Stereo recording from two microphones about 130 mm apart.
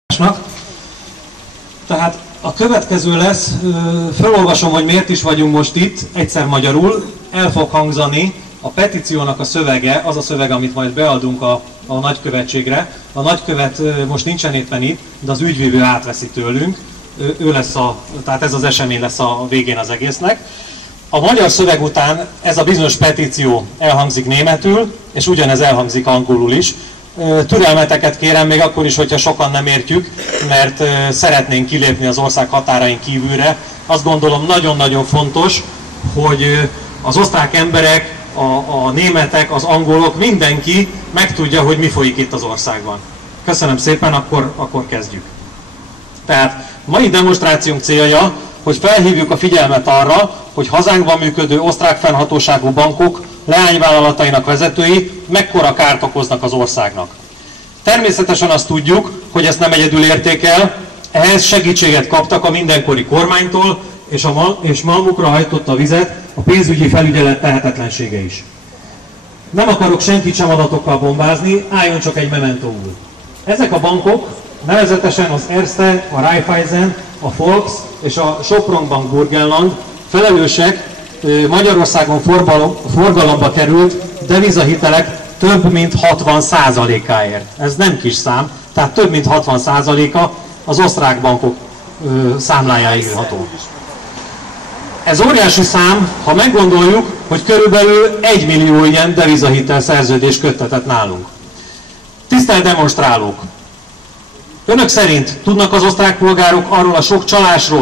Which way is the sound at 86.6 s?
15° left (ahead or behind).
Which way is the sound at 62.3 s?
50° left (ahead or behind).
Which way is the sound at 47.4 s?
45° left (ahead or behind).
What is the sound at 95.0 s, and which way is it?
A man's voice, 35° left (ahead or behind).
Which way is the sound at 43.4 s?
50° left (ahead or behind).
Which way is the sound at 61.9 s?
35° left (ahead or behind).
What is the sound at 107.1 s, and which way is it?
Speech, 25° left (ahead or behind).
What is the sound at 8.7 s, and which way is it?
Speech, 45° left (ahead or behind).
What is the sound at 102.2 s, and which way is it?
A man's voice, 35° left (ahead or behind).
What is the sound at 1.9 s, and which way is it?
A man's voice, 30° left (ahead or behind).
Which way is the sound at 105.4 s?
30° left (ahead or behind).